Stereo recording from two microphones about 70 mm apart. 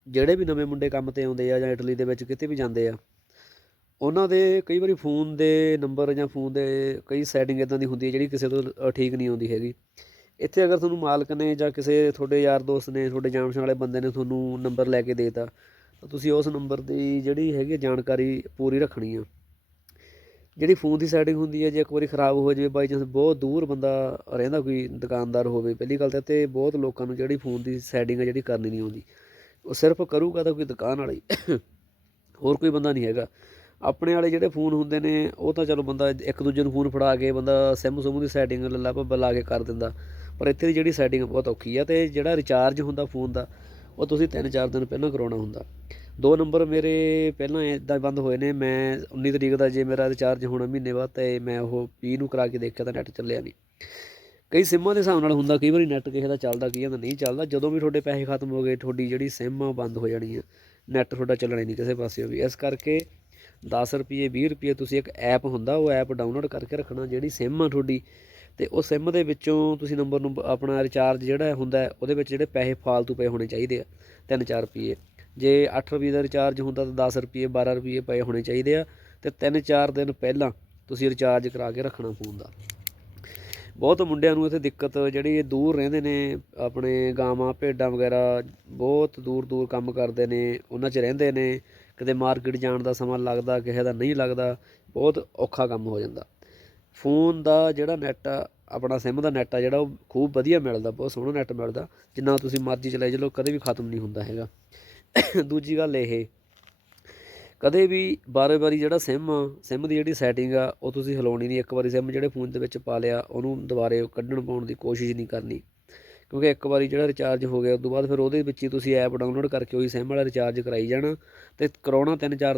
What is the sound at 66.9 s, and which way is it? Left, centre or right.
Speech, right.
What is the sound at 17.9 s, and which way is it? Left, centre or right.
Speech, right.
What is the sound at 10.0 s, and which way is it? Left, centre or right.
Speech, right.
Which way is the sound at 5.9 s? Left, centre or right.
Right.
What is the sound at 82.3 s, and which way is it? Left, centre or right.
Speech, right.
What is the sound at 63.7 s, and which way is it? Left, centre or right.
Speech, right.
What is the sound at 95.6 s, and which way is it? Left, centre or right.
Speech, right.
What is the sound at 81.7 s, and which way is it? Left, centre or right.
Speech, right.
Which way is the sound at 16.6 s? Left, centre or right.
Right.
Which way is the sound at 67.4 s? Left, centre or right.
Right.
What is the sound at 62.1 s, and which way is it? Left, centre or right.
Speech, right.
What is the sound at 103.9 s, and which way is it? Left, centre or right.
Speech, right.